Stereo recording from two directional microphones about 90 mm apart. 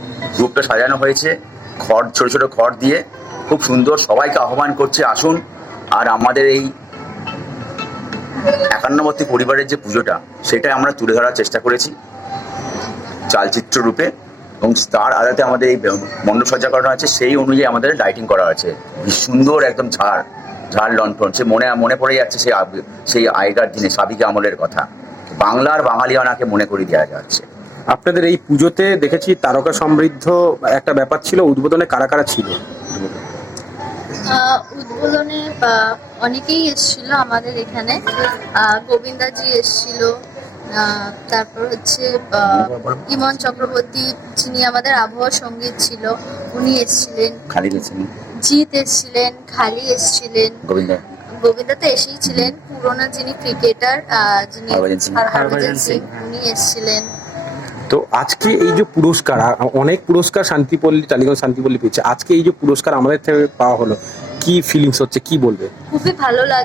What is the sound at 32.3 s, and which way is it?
Speech, 30° left (ahead or behind).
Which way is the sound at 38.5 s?
20° left (ahead or behind).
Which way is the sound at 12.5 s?
35° left (ahead or behind).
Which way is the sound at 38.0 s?
30° left (ahead or behind).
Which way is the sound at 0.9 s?
20° left (ahead or behind).